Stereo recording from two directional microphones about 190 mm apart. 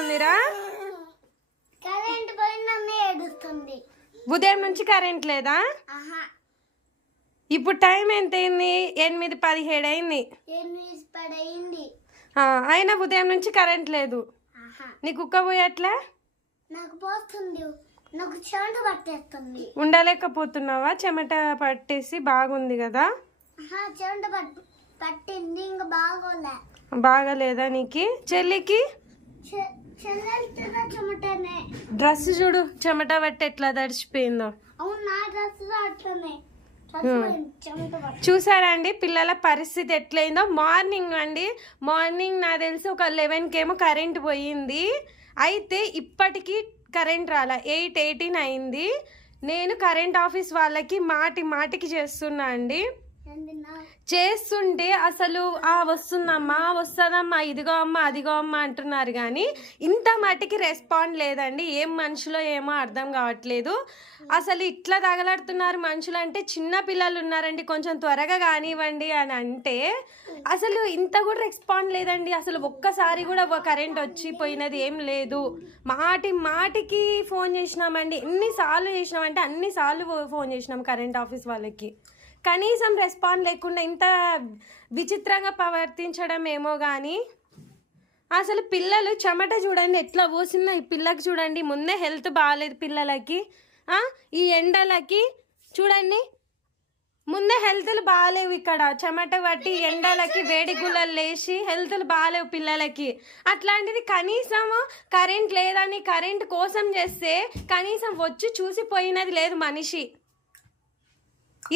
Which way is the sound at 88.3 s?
Centre (ahead or behind).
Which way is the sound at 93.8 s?
Centre (ahead or behind).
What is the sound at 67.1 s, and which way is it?
A woman's voice, 5° left (ahead or behind).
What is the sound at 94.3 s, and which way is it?
Speech, 15° left (ahead or behind).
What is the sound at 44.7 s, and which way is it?
A woman's voice, centre (ahead or behind).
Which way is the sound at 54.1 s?
Centre (ahead or behind).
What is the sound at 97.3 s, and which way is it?
A woman's voice, 5° left (ahead or behind).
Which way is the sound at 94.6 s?
35° left (ahead or behind).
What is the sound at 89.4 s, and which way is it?
A woman's voice, 10° left (ahead or behind).